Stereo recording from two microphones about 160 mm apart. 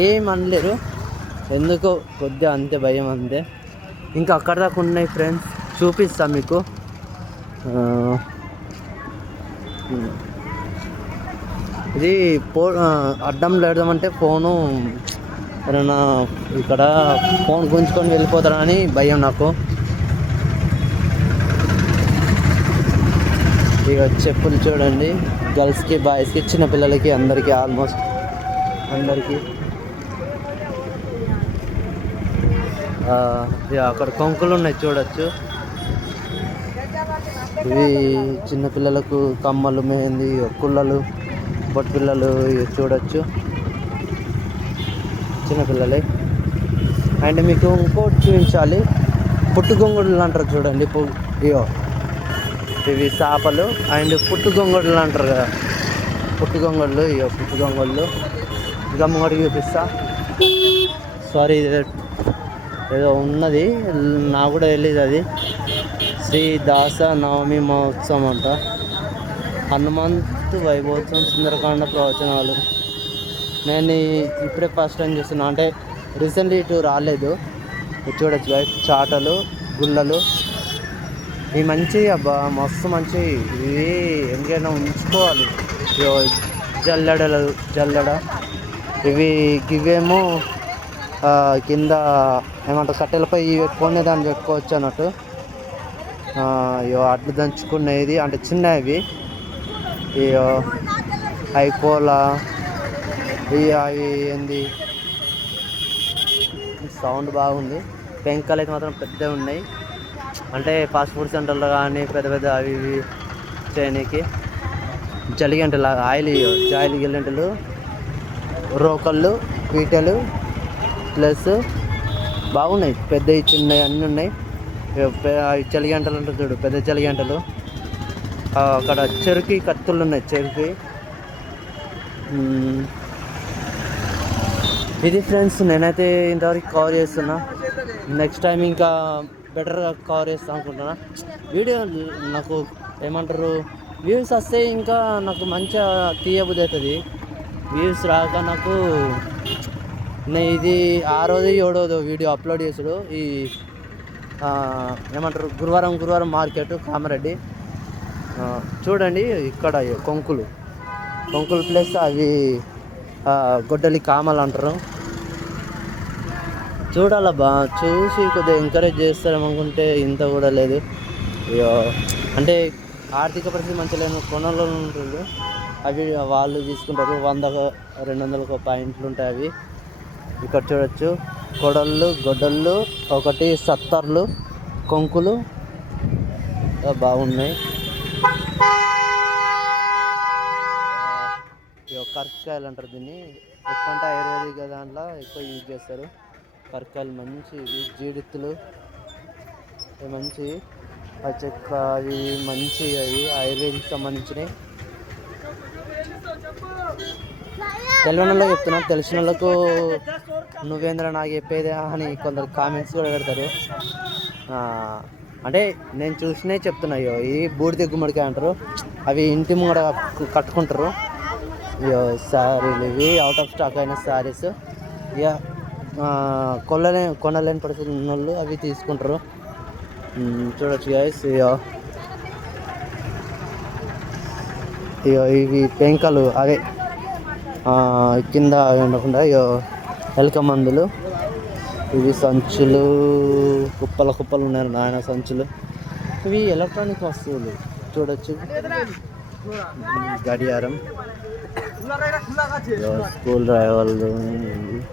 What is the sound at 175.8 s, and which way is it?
Speech, 30° right (ahead or behind).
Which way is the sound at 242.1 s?
25° right (ahead or behind).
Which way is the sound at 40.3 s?
20° right (ahead or behind).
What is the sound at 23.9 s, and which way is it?
Speech, 25° right (ahead or behind).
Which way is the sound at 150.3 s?
30° right (ahead or behind).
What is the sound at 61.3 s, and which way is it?
Speech, 45° right (ahead or behind).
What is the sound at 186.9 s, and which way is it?
Speech, 30° right (ahead or behind).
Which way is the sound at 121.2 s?
10° right (ahead or behind).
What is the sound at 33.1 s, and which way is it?
Speech, 20° right (ahead or behind).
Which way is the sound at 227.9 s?
40° right (ahead or behind).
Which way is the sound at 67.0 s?
40° right (ahead or behind).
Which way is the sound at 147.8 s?
45° right (ahead or behind).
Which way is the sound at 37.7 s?
20° right (ahead or behind).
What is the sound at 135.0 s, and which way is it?
Speech, 30° right (ahead or behind).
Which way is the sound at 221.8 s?
25° right (ahead or behind).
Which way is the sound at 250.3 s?
Centre (ahead or behind).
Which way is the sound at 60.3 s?
40° left (ahead or behind).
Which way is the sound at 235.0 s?
15° right (ahead or behind).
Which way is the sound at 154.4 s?
25° right (ahead or behind).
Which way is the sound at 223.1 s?
40° right (ahead or behind).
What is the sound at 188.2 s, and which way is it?
Speech, 25° left (ahead or behind).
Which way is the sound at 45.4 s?
20° right (ahead or behind).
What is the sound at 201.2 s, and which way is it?
Speech, 20° right (ahead or behind).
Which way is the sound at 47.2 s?
20° right (ahead or behind).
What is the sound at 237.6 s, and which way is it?
Speech, 30° right (ahead or behind).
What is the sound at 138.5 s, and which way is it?
Speech, 35° right (ahead or behind).